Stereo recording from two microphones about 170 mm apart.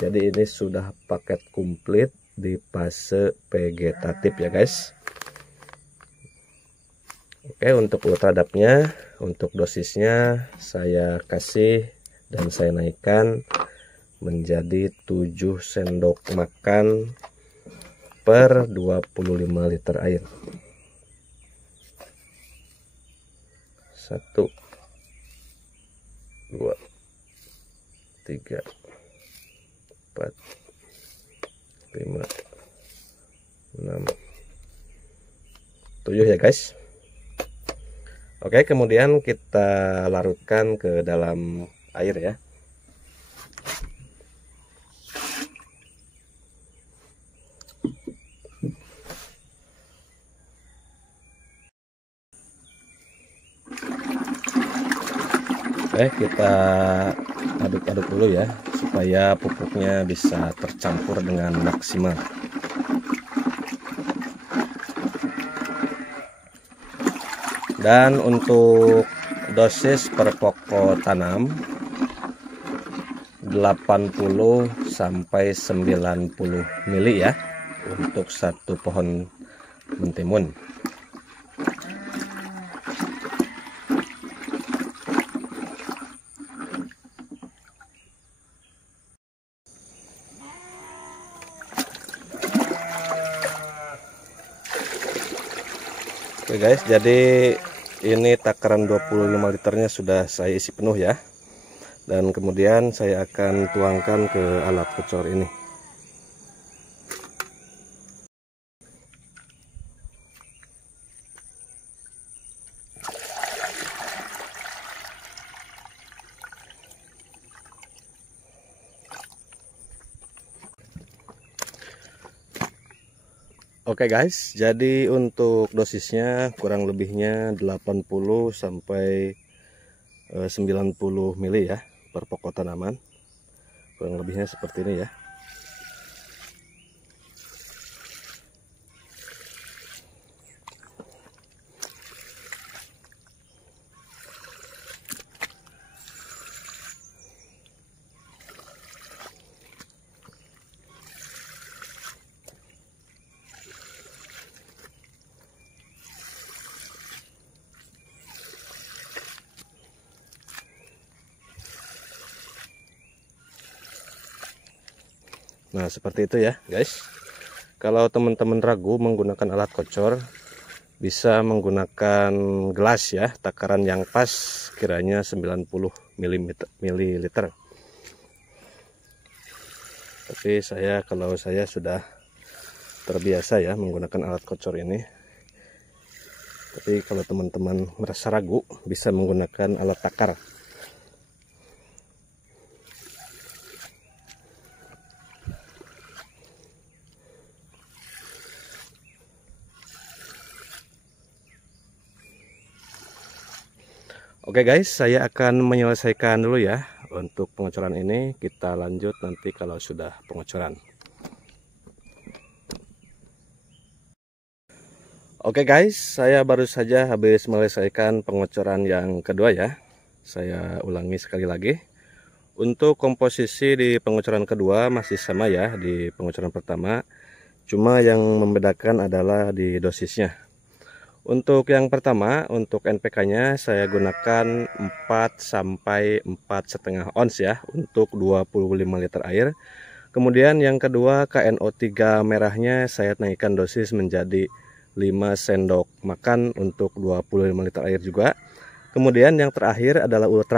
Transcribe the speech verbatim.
Jadi ini sudah paket komplit di fase vegetatif ya guys. Oke, untuk ultradapnya, untuk dosisnya saya kasih dan saya naikkan menjadi tujuh sendok makan per dua puluh lima liter air. Satu, dua, tiga, empat, lima, enam, tujuh ya guys. Oke, kemudian kita larutkan ke dalam air ya. Oke, kita aduk-aduk dulu ya supaya pupuknya bisa tercampur dengan maksimal. Dan untuk dosis per pokok tanam delapan puluh sampai sembilan puluh mili ya untuk satu pohon mentimun. Oke guys, jadi ini takaran dua puluh lima liternya sudah saya isi penuh ya. Dan kemudian saya akan tuangkan ke alat kecor ini. Oke guys, jadi untuk dosisnya kurang lebihnya delapan puluh sampai sembilan puluh mili ya per pokok tanaman. Kurang lebihnya seperti ini ya. Nah seperti itu ya guys. Kalau teman-teman ragu menggunakan alat kocor, bisa menggunakan gelas ya, takaran yang pas kiranya sembilan puluh mililiter. Tapi saya kalau saya sudah terbiasa ya menggunakan alat kocor ini. Tapi kalau teman-teman merasa ragu, bisa menggunakan alat takar. Oke guys, saya akan menyelesaikan dulu ya untuk pengocoran ini. Kita lanjut nanti kalau sudah pengocoran. Oke guys, saya baru saja habis menyelesaikan pengocoran yang kedua ya. Saya ulangi sekali lagi. Untuk komposisi di pengocoran kedua masih sama ya di pengocoran pertama. Cuma yang membedakan adalah di dosisnya. Untuk yang pertama, untuk N P K-nya saya gunakan empat sampai empat koma lima ons ya untuk dua puluh lima liter air. Kemudian yang kedua, K N O tiga merahnya saya naikkan dosis menjadi lima sendok makan untuk dua puluh lima liter air juga. Kemudian yang terakhir adalah ultra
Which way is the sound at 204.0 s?
Centre (ahead or behind).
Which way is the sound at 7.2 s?
10° left (ahead or behind).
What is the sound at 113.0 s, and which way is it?
Splash, 10° left (ahead or behind).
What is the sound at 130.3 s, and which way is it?
Speech, 10° right (ahead or behind).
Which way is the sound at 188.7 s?
20° left (ahead or behind).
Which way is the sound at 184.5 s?
Centre (ahead or behind).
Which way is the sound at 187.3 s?
30° left (ahead or behind).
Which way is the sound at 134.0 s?
20° right (ahead or behind).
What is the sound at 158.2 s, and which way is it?
Trickle, 20° left (ahead or behind).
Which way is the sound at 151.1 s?
Centre (ahead or behind).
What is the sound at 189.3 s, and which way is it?
Speech, 40° left (ahead or behind).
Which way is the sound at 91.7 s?
10° right (ahead or behind).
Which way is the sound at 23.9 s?
10° left (ahead or behind).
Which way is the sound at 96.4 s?
Centre (ahead or behind).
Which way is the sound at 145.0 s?
5° right (ahead or behind).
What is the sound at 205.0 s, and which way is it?
Speech, 10° right (ahead or behind).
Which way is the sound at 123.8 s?
10° right (ahead or behind).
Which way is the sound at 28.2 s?
10° left (ahead or behind).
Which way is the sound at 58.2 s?
25° right (ahead or behind).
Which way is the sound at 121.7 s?
Centre (ahead or behind).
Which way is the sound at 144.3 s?
Centre (ahead or behind).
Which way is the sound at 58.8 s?
15° right (ahead or behind).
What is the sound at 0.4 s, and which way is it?
Speech, 15° left (ahead or behind).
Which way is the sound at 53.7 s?
5° right (ahead or behind).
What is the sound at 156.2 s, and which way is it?
Water, 25° left (ahead or behind).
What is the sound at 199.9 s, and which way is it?
Water, centre (ahead or behind).